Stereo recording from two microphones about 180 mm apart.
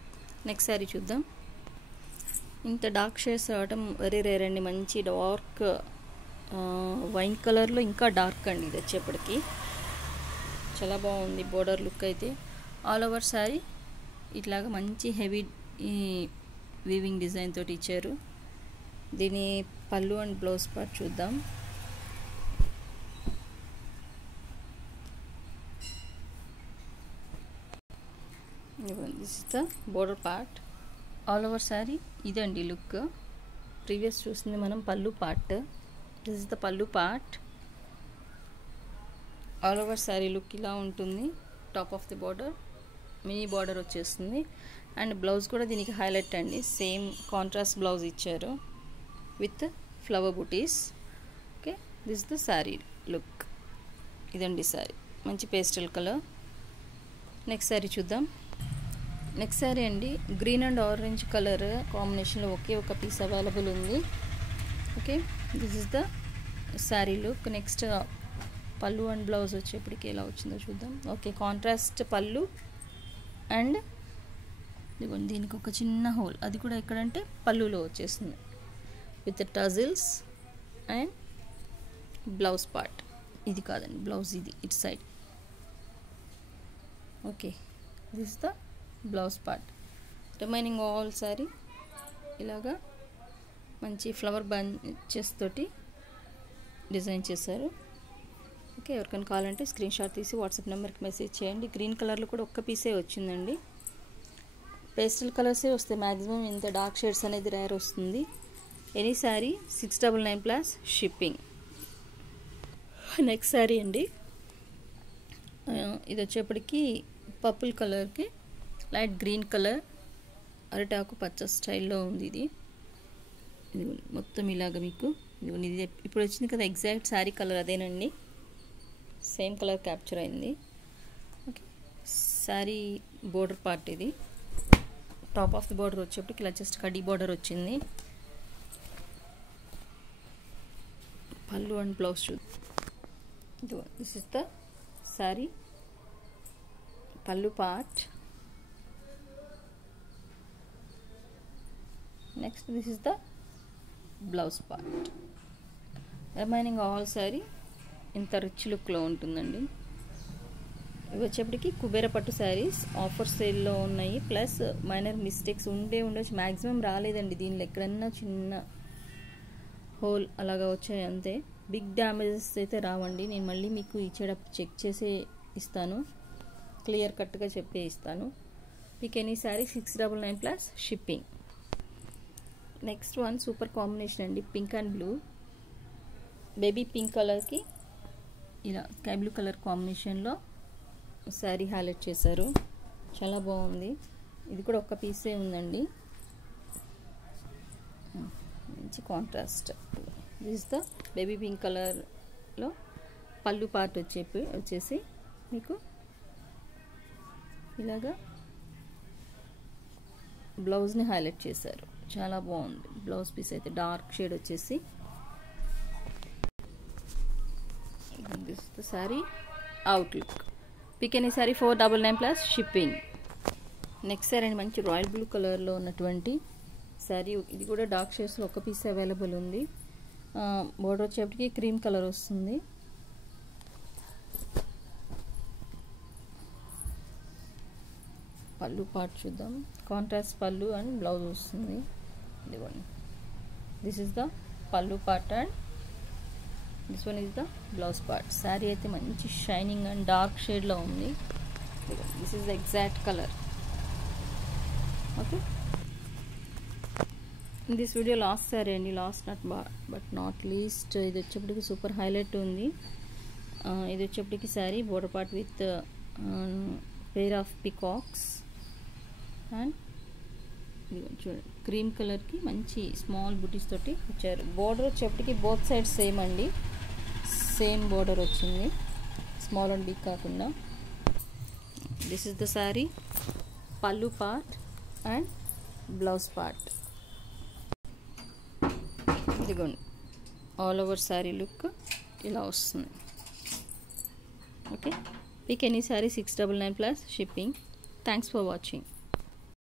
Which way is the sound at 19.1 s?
15° left (ahead or behind).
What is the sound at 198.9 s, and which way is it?
Speech, 10° left (ahead or behind).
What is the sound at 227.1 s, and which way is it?
A woman's voice, 10° left (ahead or behind).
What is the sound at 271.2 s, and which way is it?
A woman's voice, 5° left (ahead or behind).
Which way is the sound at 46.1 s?
5° left (ahead or behind).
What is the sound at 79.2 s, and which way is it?
Speech, 5° right (ahead or behind).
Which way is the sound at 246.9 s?
5° left (ahead or behind).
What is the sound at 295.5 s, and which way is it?
A woman's voice, 5° left (ahead or behind).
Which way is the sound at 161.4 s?
Centre (ahead or behind).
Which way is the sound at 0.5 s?
5° right (ahead or behind).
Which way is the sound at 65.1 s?
Centre (ahead or behind).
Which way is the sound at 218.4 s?
5° left (ahead or behind).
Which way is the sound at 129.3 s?
5° right (ahead or behind).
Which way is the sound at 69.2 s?
5° left (ahead or behind).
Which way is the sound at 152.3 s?
5° left (ahead or behind).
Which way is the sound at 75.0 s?
Centre (ahead or behind).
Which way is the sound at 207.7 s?
15° left (ahead or behind).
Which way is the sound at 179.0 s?
10° left (ahead or behind).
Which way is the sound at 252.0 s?
10° left (ahead or behind).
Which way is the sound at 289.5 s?
Centre (ahead or behind).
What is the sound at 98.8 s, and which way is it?
A woman's voice, centre (ahead or behind).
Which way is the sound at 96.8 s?
Centre (ahead or behind).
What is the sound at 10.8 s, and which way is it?
A woman's voice, 5° right (ahead or behind).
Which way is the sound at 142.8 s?
15° left (ahead or behind).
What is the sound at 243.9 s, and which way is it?
Speech, 15° left (ahead or behind).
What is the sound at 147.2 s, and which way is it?
A woman's voice, 10° left (ahead or behind).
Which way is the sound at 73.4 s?
5° left (ahead or behind).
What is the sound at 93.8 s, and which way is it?
A woman's voice, centre (ahead or behind).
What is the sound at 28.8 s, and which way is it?
A woman's voice, centre (ahead or behind).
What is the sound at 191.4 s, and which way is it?
A woman's voice, 10° left (ahead or behind).